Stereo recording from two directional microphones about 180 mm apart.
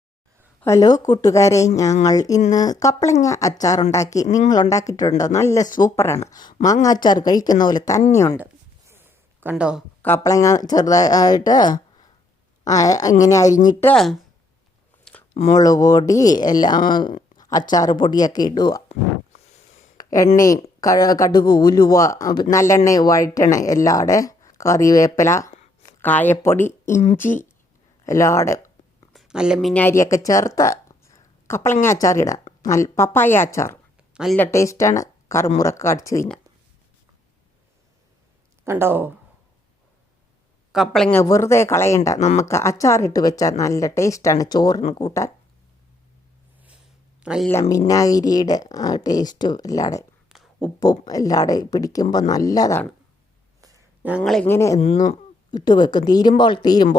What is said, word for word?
Hello കൂട്ടുകാരെ, ഞങ്ങൾ ഇന്ന് കപ്പളങ്ങ അച്ചാറുണ്ടാക്കി. നിങ്ങളുണ്ടാക്കിയിട്ടുണ്ടോ? നല്ല സൂപ്പറാണ്. മാങ്ങ അച്ചാർ കഴിക്കുന്ന പോലെ തന്നെയുണ്ട്. കണ്ടോ, കപ്പളങ്ങ ചെറുതായിട്ട് ഇങ്ങനെ അരിഞ്ഞിട്ട് മുളക് പൊടി എല്ലാം അച്ചാർ പൊടിയൊക്കെ ഇടുക. എണ്ണയും കടുക്, ഉലുവ, നല്ലെണ്ണ വഴറ്റണ എല്ലാടെ, കറിവേപ്പില, കായപ്പൊടി, ഇഞ്ചി എല്ലാടെ നല്ല മിനാരിയൊക്കെ ചേർത്ത് കപ്പളങ്ങ അച്ചാർ ഇടാം. നല്ല പപ്പായ അച്ചാർ നല്ല ടേസ്റ്റാണ്. കറുമുറൊക്കെ അടിച്ച് തിന്നാം. കണ്ടോ, കപ്പളങ്ങ വെറുതെ കളയണ്ട. നമുക്ക് അച്ചാറിട്ട് വെച്ചാൽ നല്ല ടേസ്റ്റാണ് ചോറിന് കൂട്ടാൻ. നല്ല മിനാഗിരിയുടെ ടേസ്റ്റും എല്ലാടെ ഉപ്പും എല്ലാടെ പിടിക്കുമ്പോൾ നല്ലതാണ്. ഞങ്ങളിങ്ങനെ എന്നും ഇട്ട് വെക്കും. തീരുമ്പോൾ തീരുമ്പോൾ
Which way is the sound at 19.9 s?
15° left (ahead or behind).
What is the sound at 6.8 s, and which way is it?
A woman's voice, 20° left (ahead or behind).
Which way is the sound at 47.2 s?
5° right (ahead or behind).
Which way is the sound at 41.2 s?
15° left (ahead or behind).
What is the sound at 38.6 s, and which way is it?
Speech, 15° right (ahead or behind).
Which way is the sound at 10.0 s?
15° left (ahead or behind).